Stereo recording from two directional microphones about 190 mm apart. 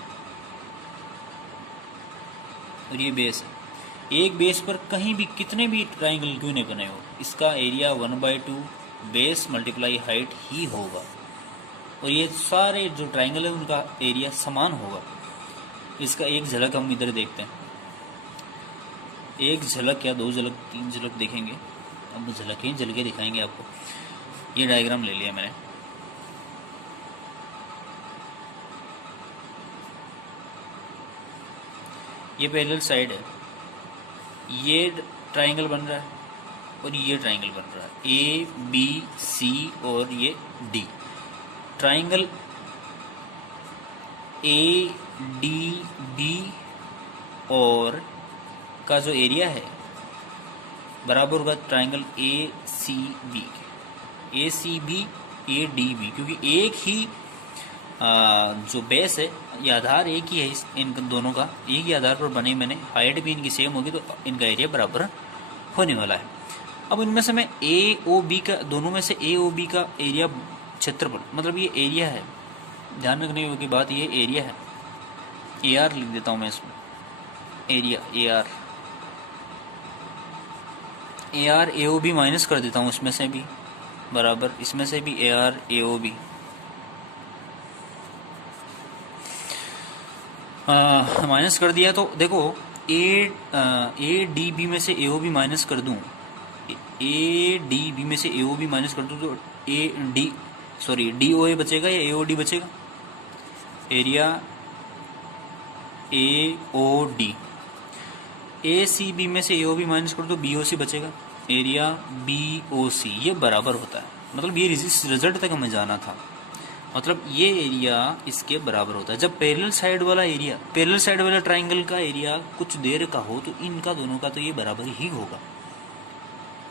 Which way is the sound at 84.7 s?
45° left (ahead or behind).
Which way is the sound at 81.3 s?
50° left (ahead or behind).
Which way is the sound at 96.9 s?
50° left (ahead or behind).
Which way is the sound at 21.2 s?
40° left (ahead or behind).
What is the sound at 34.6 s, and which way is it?
Speech, 45° left (ahead or behind).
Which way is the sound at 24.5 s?
45° left (ahead or behind).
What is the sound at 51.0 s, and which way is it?
Speech, 45° left (ahead or behind).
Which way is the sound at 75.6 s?
45° left (ahead or behind).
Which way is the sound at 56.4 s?
45° left (ahead or behind).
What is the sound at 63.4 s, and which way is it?
A man's voice, 45° left (ahead or behind).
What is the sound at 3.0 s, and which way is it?
A man's voice, 40° left (ahead or behind).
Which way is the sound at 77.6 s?
45° left (ahead or behind).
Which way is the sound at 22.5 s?
35° left (ahead or behind).